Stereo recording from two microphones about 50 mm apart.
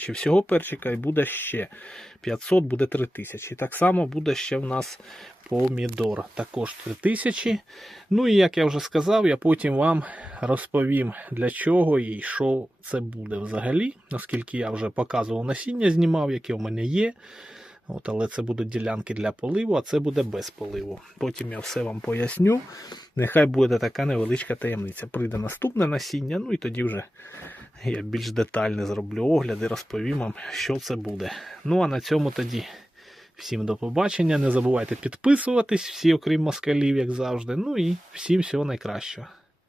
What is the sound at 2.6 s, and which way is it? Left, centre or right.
Speech, left.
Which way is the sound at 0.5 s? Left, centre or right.
Left.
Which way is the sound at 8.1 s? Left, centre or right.
Centre.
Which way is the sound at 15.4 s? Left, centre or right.
Right.